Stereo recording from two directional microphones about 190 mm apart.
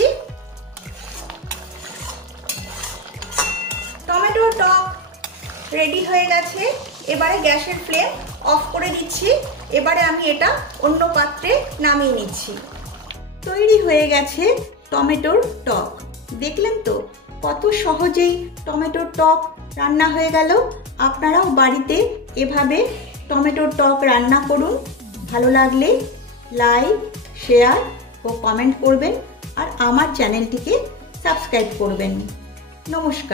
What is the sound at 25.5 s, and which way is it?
A woman's voice, 55° left (ahead or behind).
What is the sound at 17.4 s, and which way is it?
A woman's voice, 50° left (ahead or behind).